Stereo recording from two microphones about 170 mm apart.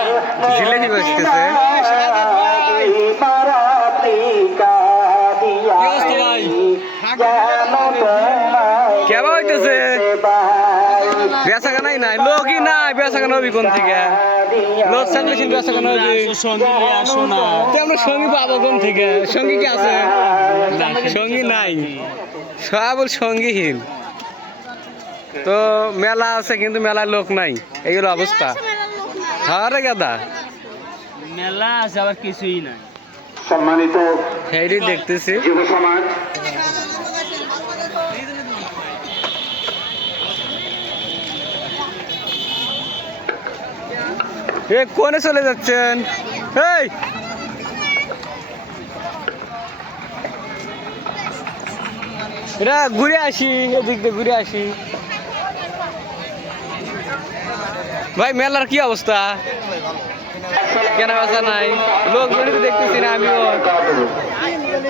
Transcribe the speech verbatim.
জিলেবি বাজতেছে। কেবা হইতেছে বেচা কেনাই নাই, লোকই নাই, বেচা কেনা হবি কোন থেকে? লোক থাকলে বেচা কেনা হবি, আমরা সঙ্গী পাবো কোন থেকে? সঙ্গী কি আছে? সঙ্গী নাই, সব সঙ্গীহীন। তো মেলা আছে কিন্তু মেলার লোক নাই, এইগুলো অবস্থা। হারে গাদা মেলা আছে আবার কিছুই নাই। সম্মানিত হেডি দেখতেছি যুব সমাজ, এ কোনে চলে যাচ্ছেন? এই এটা ঘুরে আসি, এদিক দিয়ে ঘুরে আসি। ভাই মেলার কি অবস্থা? কেনা বেচা নাই, লোক দেখতেছি না আমিও।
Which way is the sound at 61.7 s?
35° right (ahead or behind).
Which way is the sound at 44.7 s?
20° left (ahead or behind).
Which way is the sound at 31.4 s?
80° left.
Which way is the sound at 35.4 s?
80° left.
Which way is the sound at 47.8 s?
65° left (ahead or behind).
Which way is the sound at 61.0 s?
5° left (ahead or behind).